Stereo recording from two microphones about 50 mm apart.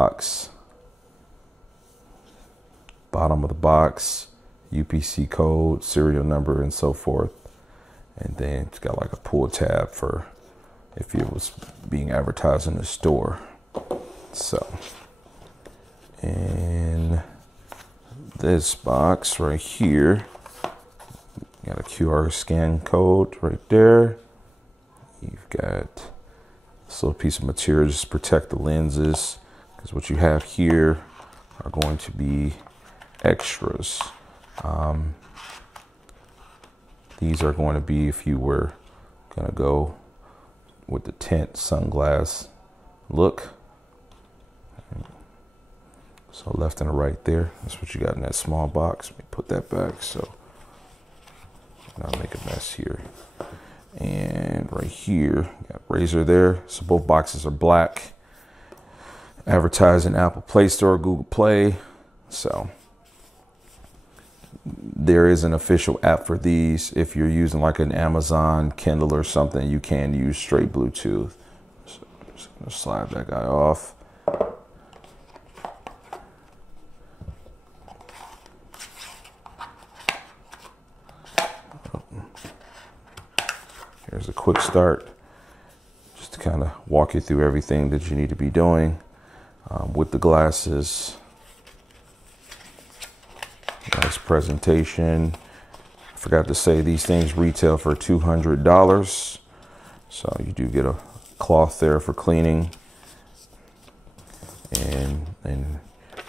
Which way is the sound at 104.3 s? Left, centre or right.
Centre.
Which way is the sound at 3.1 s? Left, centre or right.
Centre.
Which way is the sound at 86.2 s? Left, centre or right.
Centre.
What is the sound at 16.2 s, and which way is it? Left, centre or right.
Speech, centre.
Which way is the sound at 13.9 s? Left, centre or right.
Centre.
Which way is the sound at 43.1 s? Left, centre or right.
Centre.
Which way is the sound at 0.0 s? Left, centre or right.
Centre.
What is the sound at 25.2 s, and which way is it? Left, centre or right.
Speech, centre.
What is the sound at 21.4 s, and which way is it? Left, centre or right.
Speech, centre.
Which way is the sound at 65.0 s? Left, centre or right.
Centre.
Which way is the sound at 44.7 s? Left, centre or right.
Centre.